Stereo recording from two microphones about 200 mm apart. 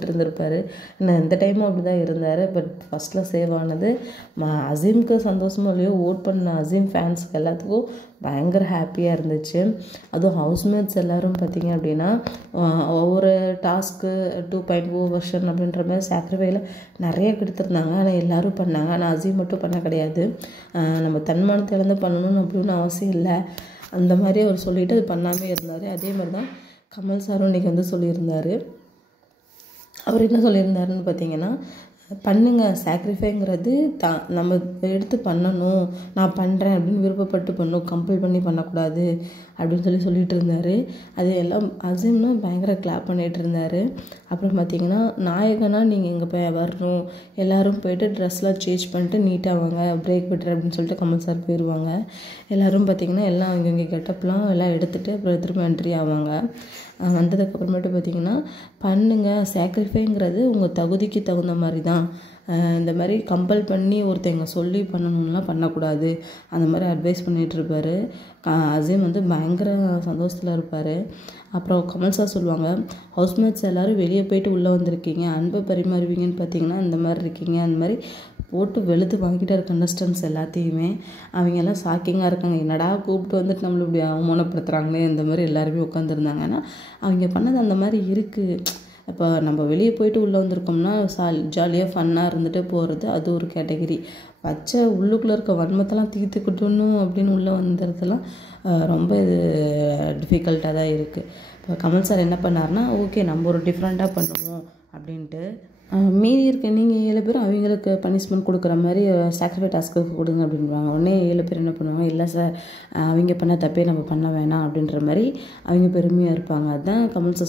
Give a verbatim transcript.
இருந்திருப்பார். நான் இந்த டைமும் அப்படி தான் இருந்தார். பட் ஃபஸ்ட்டில் சேவ் ஆனது அசீம்க்கு சந்தோஷமோ இல்லையோ, ஓட் பண்ண அசீம் ஃபேன்ஸ்க்கு எல்லாத்துக்கும் பயங்கர ஹாப்பியாக இருந்துச்சு. அதுவும் ஹவுஸ்மேட்ஸ் எல்லோரும் பார்த்திங்க அப்படின்னா ஒவ்வொரு டாஸ்க்கு டூ பாயிண்ட் ஓ வெர்ஷன் அப்படின்ற மாதிரி சாக்ரிஃபைல நிறைய கொடுத்துருந்தாங்க. ஆனால் எல்லோரும் பண்ணாங்க. ஆனால் அசீம் மட்டும் பண்ண கிடையாது. நம்ம தன்மானத்திலேருந்து பண்ணணும்னு அப்படின்னு அவசியம் இல்லை, அந்த மாதிரி அவர் சொல்லிவிட்டு அது பண்ணாமே இருந்தார். அதே மாதிரி தான் கமல் சாரும் இன்றைக்கி வந்து சொல்லியிருந்தார். அவர் என்ன சொல்லியிருந்தாருன்னு பார்த்தீங்கன்னா, பண்ணுங்கள், சாக்ரிஃபைங்கிறது த நம்ம எடுத்து பண்ணணும், நான் பண்ணுறேன் அப்படின்னு விருப்பப்பட்டு பண்ணணும், கம்பல் பண்ணி பண்ணக்கூடாது அப்படின்னு சொல்லி சொல்லிகிட்டு இருந்தார். அது எல்லாம் அசீம்னா பயங்கர கிளாப் பண்ணிகிட்டு இருந்தார். அப்புறம் பார்த்திங்கன்னா, நாயகனாக நீங்கள் இங்கே போய் வரணும், எல்லோரும் போய்ட்டு ட்ரெஸ்லாம் சேஞ்ச் பண்ணிட்டு நீட்டாக வாங்க, பிரேக் விட்டுரு அப்படின்னு சொல்லிட்டு கமல் சார் போயிடுவாங்க. எல்லோரும் பார்த்திங்கன்னா எல்லாம் இங்கே கெட்டப்லாம் எல்லாம் எடுத்துகிட்டு அப்புறம் திரும்ப என்ட்ரி ஆவாங்க. வந்ததுக்கப்புறமேட்டு பார்த்திங்கன்னா, பண்ணுங்கள், சாக்ரிஃபைங்கிறது உங்கள் தகுதிக்கு தகுந்த மாதிரி தான், இந்த மாதிரி கம்பல் பண்ணி ஒருத்தங்க சொல்லி பண்ணணும்லாம் பண்ணக்கூடாது, அந்த மாதிரி அட்வைஸ் பண்ணிகிட்ருப்பார். அசீம் வந்து பயங்கர சந்தோஷத்தில் இருப்பார். அப்புறம் கமல் சார் சொல்லுவாங்க, ஹவுஸ்மேட்ஸ் எல்லோரும் வெளியே போயிட்டு உள்ளே வந்திருக்கீங்க, அன்பை பரிமாறுவீங்கன்னு பார்த்தீங்கன்னா இந்த மாதிரி இருக்கீங்க, அந்த மாதிரி போட்டு வெளுத்து வாங்கிட்டார் கண்டஸ்டன்ஸ் எல்லாத்தையுமே. அவங்கெல்லாம் ஷாக்கிங்காக இருக்காங்க, என்னடா கூப்பிட்டு வந்துட்டு நம்மளை இப்படி அவமானப்படுத்துகிறாங்களே, இந்த மாதிரி எல்லாருமே உட்காந்துருந்தாங்க. ஏன்னா அவங்க பண்ணது அந்த மாதிரி இருக்குது. இப்போ நம்ம வெளியே போயிட்டு உள்ளே வந்திருக்கோம்னா சால் ஜாலியாக ஃபன்னாக இருந்துட்டு போகிறது, அது ஒரு கேட்டகிரி. பச்சை உள்ளுக்குள்ளே இருக்க வன்மத்தெல்லாம் தீர்த்துக்கிட்டணும் அப்படின்னு உள்ளே வந்துடுறதுலாம் ரொம்ப இது டிஃபிகல்ட்டாக தான் இருக்குது. இப்போ கமல் சார் என்ன பண்ணார்னா, ஓகே நம்ம ஒரு டிஃப்ரெண்ட்டாக பண்ணுவோம் அப்படின்ட்டு மீதி இருக்க நீங்கள் ஏழு பேரும் அவங்களுக்கு பனிஷ்மெண்ட் கொடுக்குற மாதிரி சாக்ரிஃபை டாஸ்க்கு கொடுங்க அப்படின்வாங்க. உடனே ஏழு பேர் என்ன பண்ணுவாங்க, இல்லை சார் அவங்க பண்ண தப்பே நம்ம பண்ண வேணாம் அப்படின்ற மாதிரி அவங்க பெருமையாக இருப்பாங்க. அதுதான் கமல் சார்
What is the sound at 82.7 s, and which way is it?
Speech, 45° left (ahead or behind).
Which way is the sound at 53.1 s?
55° left (ahead or behind).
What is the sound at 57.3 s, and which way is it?
A woman's voice, 25° left (ahead or behind).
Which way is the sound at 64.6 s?
25° left (ahead or behind).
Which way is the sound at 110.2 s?
50° left (ahead or behind).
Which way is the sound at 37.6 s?
30° left (ahead or behind).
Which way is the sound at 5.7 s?
55° left (ahead or behind).